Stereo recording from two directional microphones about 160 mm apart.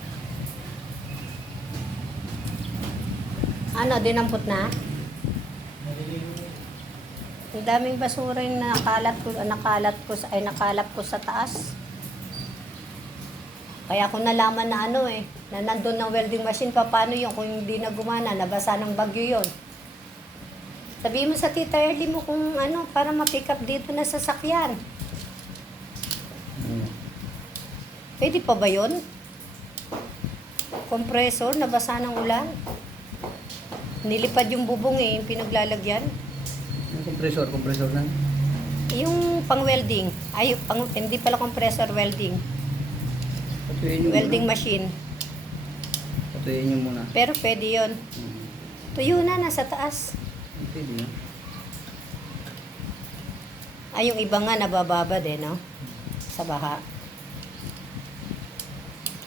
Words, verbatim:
Ano, dinampot na? Ang daming basura yung nakalat ko, nakalat ko, ay nakalap ko sa taas. Kaya ko nalaman na ano eh, na nandun ng welding machine, pa paano yun kung hindi na gumana, nabasa ng bagyo yun. Sabihin mo sa Tita Early mo kung ano, para ma-pick up dito na sasakyan. Hmm. Pwede pa ba yun? Compressor, nabasa ng ulan. Nilipad yung bubong eh, yung pinaglalagyan. Yung compressor, compressor na? Yung pang-welding. Ay, pang, hindi pala compressor, welding. Welding muna. Machine. Patuyin nyo muna. Pero pwede yun. Hmm. Tuyo na, nasa taas. Pwede yun. Ay, yung iba nga nabababa din, no? Sa baha.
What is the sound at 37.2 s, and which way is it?
Speech, 10° right (ahead or behind).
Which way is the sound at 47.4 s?
20° left (ahead or behind).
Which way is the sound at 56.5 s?
20° left (ahead or behind).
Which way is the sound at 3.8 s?
5° left (ahead or behind).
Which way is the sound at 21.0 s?
20° left (ahead or behind).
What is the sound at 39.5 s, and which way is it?
A woman's voice, 20° left (ahead or behind).